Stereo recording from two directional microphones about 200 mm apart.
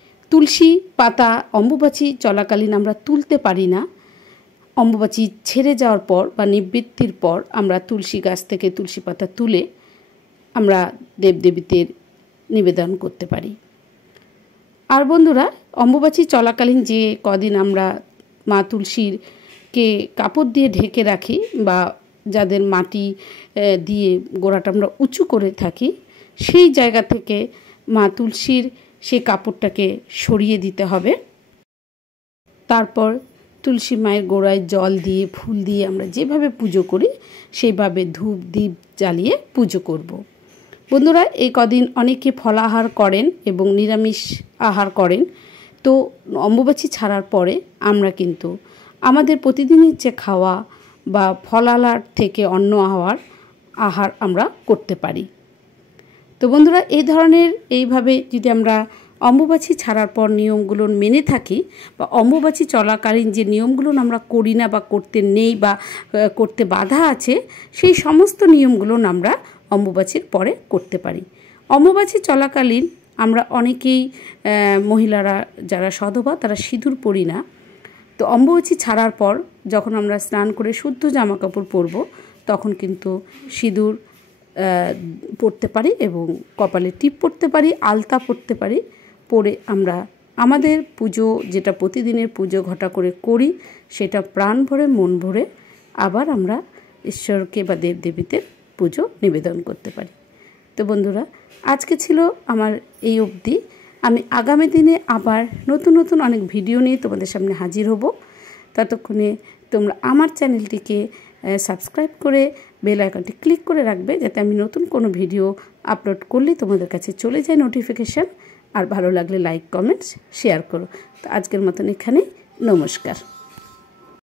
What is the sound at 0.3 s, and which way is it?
A woman's voice, 20° left (ahead or behind).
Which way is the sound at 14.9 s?
20° left (ahead or behind).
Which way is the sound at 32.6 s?
25° left (ahead or behind).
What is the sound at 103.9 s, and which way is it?
A woman's voice, 20° left (ahead or behind).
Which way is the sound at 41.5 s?
20° left (ahead or behind).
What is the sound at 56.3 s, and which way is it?
A woman's voice, 20° left (ahead or behind).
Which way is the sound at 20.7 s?
25° left (ahead or behind).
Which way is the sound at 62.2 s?
25° left (ahead or behind).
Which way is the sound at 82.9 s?
20° left (ahead or behind).